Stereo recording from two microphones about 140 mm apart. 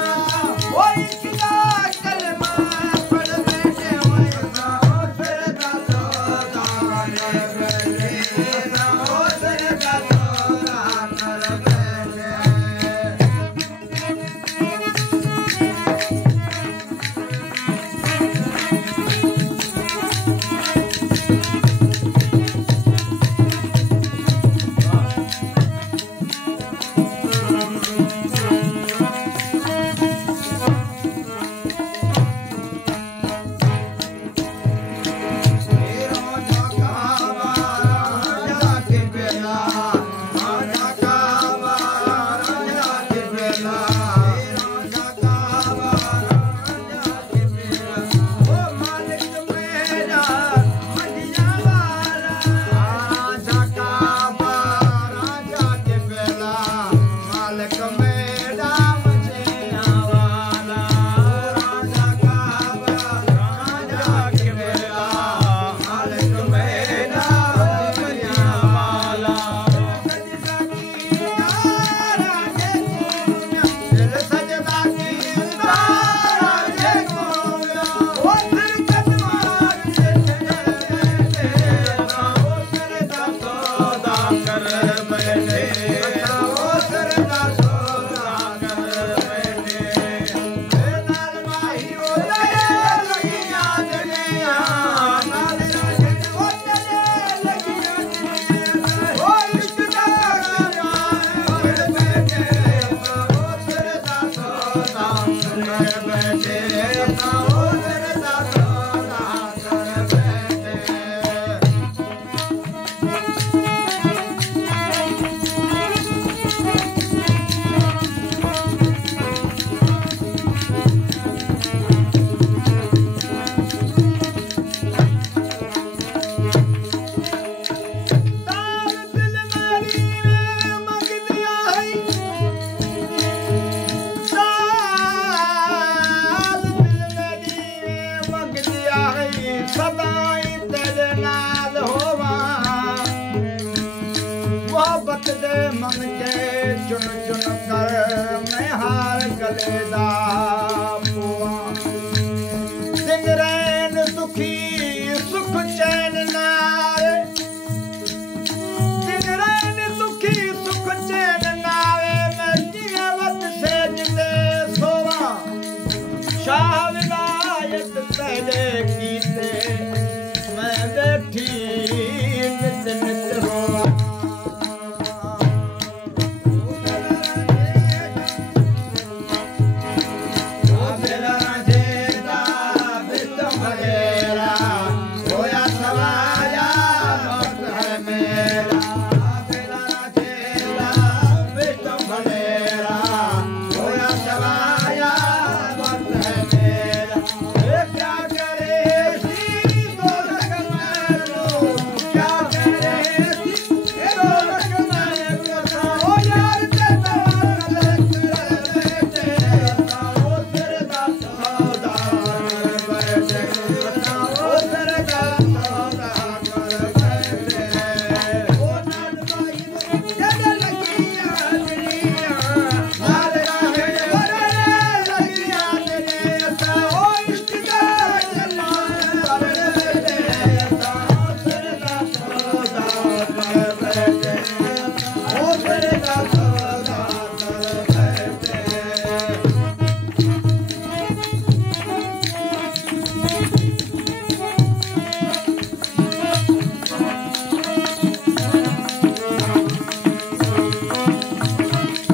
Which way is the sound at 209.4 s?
30° left (ahead or behind).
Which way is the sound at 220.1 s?
30° left (ahead or behind).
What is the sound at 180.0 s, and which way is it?
Music, 30° left (ahead or behind).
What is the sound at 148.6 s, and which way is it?
Music, 5° left (ahead or behind).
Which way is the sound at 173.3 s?
Centre (ahead or behind).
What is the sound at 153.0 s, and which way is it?
Music, 5° left (ahead or behind).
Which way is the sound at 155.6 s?
Centre (ahead or behind).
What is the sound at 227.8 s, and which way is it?
Music, 25° left (ahead or behind).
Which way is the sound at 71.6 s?
25° left (ahead or behind).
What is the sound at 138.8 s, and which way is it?
Music, centre (ahead or behind).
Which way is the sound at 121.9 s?
30° left (ahead or behind).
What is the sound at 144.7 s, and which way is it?
Music, centre (ahead or behind).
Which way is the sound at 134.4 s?
Centre (ahead or behind).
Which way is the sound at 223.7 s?
15° left (ahead or behind).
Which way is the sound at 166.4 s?
Centre (ahead or behind).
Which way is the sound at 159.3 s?
Centre (ahead or behind).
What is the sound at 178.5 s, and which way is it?
Tabla, 30° left (ahead or behind).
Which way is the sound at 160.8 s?
Centre (ahead or behind).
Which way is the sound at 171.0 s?
5° left (ahead or behind).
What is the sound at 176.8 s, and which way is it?
Music, 30° left (ahead or behind).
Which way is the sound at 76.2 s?
25° left (ahead or behind).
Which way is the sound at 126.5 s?
25° left (ahead or behind).